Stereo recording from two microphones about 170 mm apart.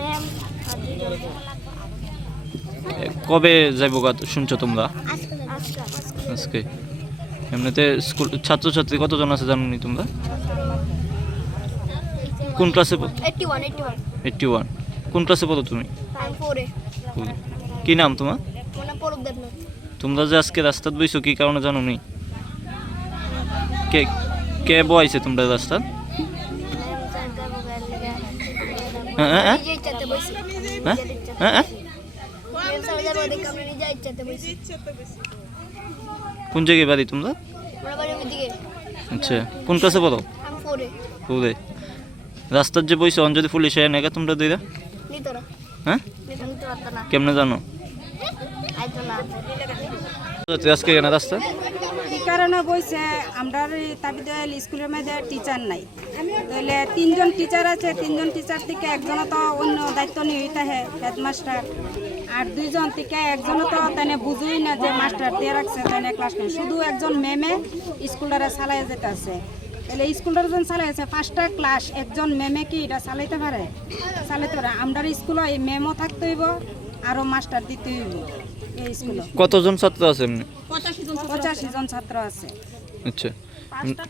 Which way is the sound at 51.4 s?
45° right (ahead or behind).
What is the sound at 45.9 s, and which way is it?
Speech, 5° right (ahead or behind).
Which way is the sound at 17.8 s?
Centre (ahead or behind).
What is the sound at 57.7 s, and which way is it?
Speech, 5° right (ahead or behind).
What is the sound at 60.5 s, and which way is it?
Speech, 5° right (ahead or behind).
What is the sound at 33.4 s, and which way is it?
A woman's voice, 65° left (ahead or behind).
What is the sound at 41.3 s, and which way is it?
Speech, centre (ahead or behind).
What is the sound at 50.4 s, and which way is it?
Speech, 5° right (ahead or behind).